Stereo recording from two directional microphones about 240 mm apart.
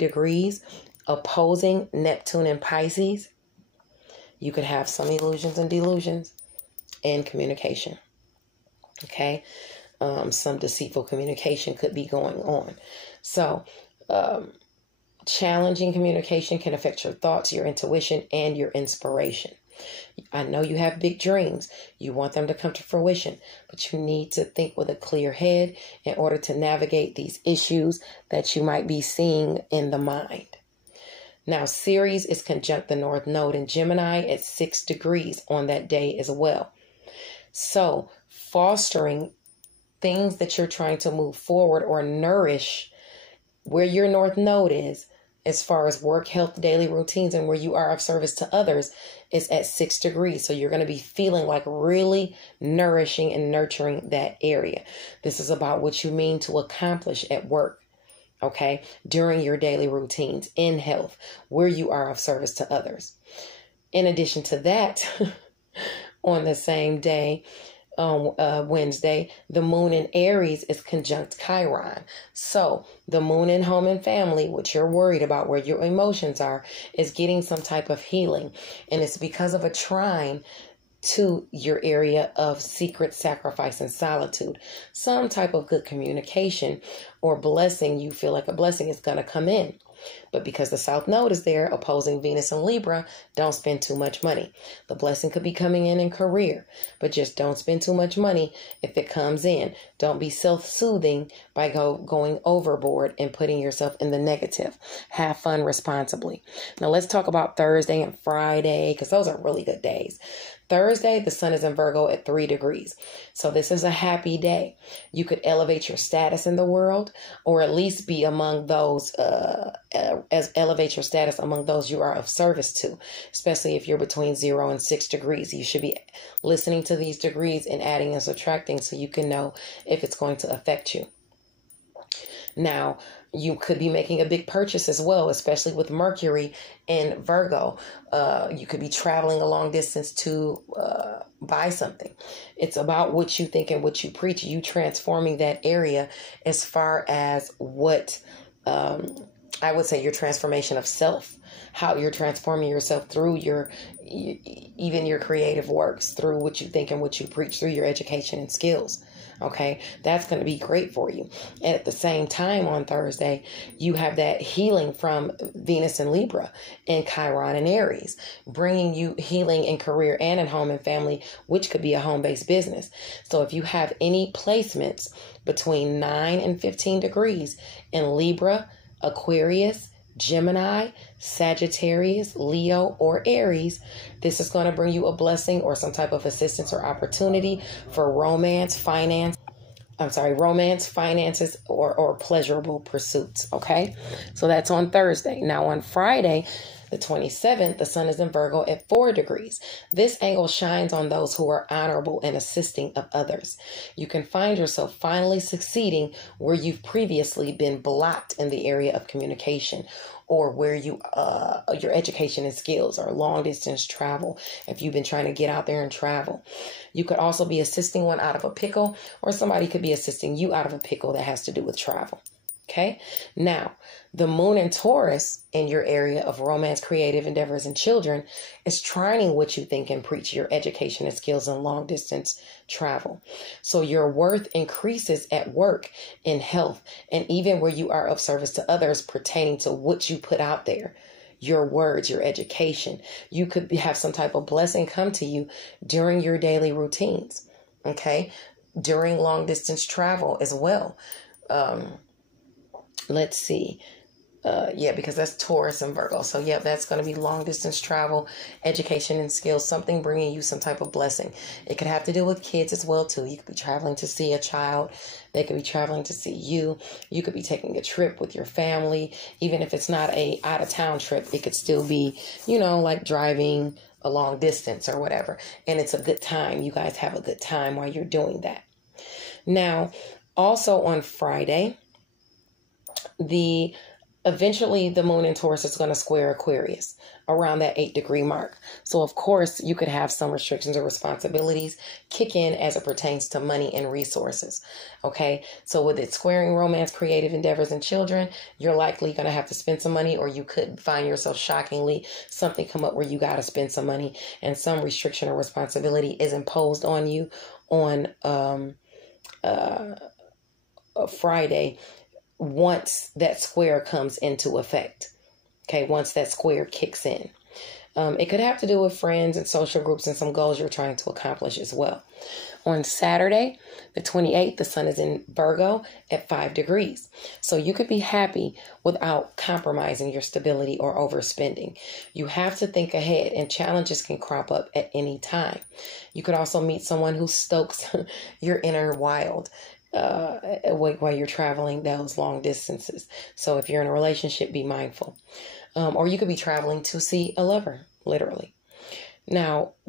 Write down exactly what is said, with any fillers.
degrees opposing Neptune and Pisces, you could have some illusions and delusions in communication. Okay. Um, some deceitful communication could be going on. So, um, challenging communication can affect your thoughts, your intuition, and your inspiration. I know you have big dreams. You want them to come to fruition, but you need to think with a clear head in order to navigate these issues that you might be seeing in the mind. Now, Ceres is conjunct the North Node in Gemini at six degrees on that day as well. So, fostering things that you're trying to move forward or nourish where your North Node is, as far as work, health, daily routines, and where you are of service to others, is at six degrees. So you're going to be feeling like really nourishing and nurturing that area. This is about what you mean to accomplish at work, okay, during your daily routines, in health, where you are of service to others. In addition to that, on the same day, Um, uh, Wednesday, the moon in Aries is conjunct Chiron. So the moon in home and family, which you're worried about, where your emotions are, is getting some type of healing. And it's because of a trine to your area of secret sacrifice and solitude. Some type of good communication or blessing, you feel like a blessing is going to come in. But because the South Node is there opposing Venus and Libra, don't spend too much money. The blessing could be coming in in career, but just don't spend too much money if it comes in. Don't be self-soothing by go, going overboard and putting yourself in the negative. Have fun responsibly. Now let's talk about Thursday and Friday, because those are really good days. Thursday, the sun is in Virgo at three degrees. So this is a happy day. You could elevate your status in the world, or at least be among those, uh, as elevate your status among those you are of service to, especially if you're between zero and six degrees. You should be listening to these degrees and adding and subtracting so you can know if it's going to affect you. Now, you could be making a big purchase as well, especially with Mercury in Virgo. Uh, you could be traveling a long distance to uh, buy something. It's about what you think and what you preach. You transforming that area as far as what um, I would say your transformation of self, how you're transforming yourself through your, even your creative works, through what you think and what you preach, through your education and skills. Okay, that's going to be great for you. And at the same time on Thursday, you have that healing from Venus and Libra and Chiron and Aries, bringing you healing in career and in home and family, which could be a home-based business. So if you have any placements between nine and fifteen degrees in Libra, Aquarius, Gemini, Sagittarius, Leo, or Aries, this is going to bring you a blessing or some type of assistance or opportunity for romance, finance, I'm sorry, romance, finances, or, or pleasurable pursuits, okay? So that's on Thursday. Now on Friday, the twenty-seventh, the sun is in Virgo at four degrees. This angle shines on those who are honorable and assisting of others. You can find yourself finally succeeding where you've previously been blocked in the area of communication, or where you uh, your education and skills, or long distance travel, if you've been trying to get out there and travel. You could also be assisting one out of a pickle, or somebody could be assisting you out of a pickle that has to do with travel. Okay, now the moon in Taurus in your area of romance, creative endeavors, and children is trining what you think and preach, your education and skills and long distance travel. So your worth increases at work, in health, and even where you are of service to others pertaining to what you put out there. Your words, your education. You could have some type of blessing come to you during your daily routines. Okay, during long distance travel as well. Um, Let's see. Uh, yeah, because that's Taurus and Virgo. So, yeah, that's going to be long distance travel, education and skills, something bringing you some type of blessing. It could have to do with kids as well, too. You could be traveling to see a child. They could be traveling to see you. You could be taking a trip with your family. Even if it's not a out of town trip, it could still be, you know, like driving a long distance or whatever. And it's a good time. You guys have a good time while you're doing that. Now, also on Friday, The eventually the moon in Taurus is going to square Aquarius around that eight degree mark. So, of course, you could have some restrictions or responsibilities kick in as it pertains to money and resources. Okay, so with it squaring romance, creative endeavors, and children, you're likely going to have to spend some money, or you could find yourself shockingly something come up where you got to spend some money and some restriction or responsibility is imposed on you on um, uh, a Friday. Once that square comes into effect, okay, once that square kicks in. Um, it could have to do with friends and social groups and some goals you're trying to accomplish as well. On Saturday, the twenty-eighth, the sun is in Virgo at five degrees. So you could be happy without compromising your stability or overspending. You have to think ahead, and challenges can crop up at any time. You could also meet someone who stokes your inner wild uh while you're traveling those long distances. So if you're in a relationship, be mindful. Um, or you could be traveling to see a lover, literally. Now,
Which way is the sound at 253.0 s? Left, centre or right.
Left.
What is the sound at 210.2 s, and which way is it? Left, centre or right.
Speech, left.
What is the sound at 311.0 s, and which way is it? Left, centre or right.
Speech, left.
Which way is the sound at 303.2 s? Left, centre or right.
Left.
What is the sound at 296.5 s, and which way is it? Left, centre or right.
Speech, left.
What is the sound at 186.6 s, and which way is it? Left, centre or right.
Speech, left.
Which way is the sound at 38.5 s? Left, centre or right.
Left.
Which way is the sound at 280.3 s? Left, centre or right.
Left.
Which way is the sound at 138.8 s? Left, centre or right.
Left.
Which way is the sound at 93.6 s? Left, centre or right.
Left.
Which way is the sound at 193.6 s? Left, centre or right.
Centre.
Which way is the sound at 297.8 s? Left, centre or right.
Left.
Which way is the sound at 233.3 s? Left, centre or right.
Left.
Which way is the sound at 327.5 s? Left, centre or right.
Centre.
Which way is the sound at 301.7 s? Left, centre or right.
Left.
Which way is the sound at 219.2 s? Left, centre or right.
Left.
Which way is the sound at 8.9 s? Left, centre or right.
Left.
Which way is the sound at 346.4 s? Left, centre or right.
Left.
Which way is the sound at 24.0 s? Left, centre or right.
Left.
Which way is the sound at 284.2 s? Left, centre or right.
Left.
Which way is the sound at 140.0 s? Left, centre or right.
Left.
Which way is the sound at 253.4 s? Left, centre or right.
Left.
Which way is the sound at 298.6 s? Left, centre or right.
Left.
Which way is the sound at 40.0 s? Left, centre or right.
Left.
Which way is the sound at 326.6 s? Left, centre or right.
Left.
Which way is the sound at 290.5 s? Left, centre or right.
Left.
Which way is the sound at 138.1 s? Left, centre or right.
Left.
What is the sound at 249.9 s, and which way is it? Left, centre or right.
Speech, left.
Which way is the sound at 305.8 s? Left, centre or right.
Left.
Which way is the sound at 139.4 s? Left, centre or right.
Left.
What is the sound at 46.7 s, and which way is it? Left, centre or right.
Speech, left.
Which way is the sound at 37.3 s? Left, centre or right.
Left.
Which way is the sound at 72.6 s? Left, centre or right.
Left.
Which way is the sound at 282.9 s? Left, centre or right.
Left.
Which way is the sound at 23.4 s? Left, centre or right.
Left.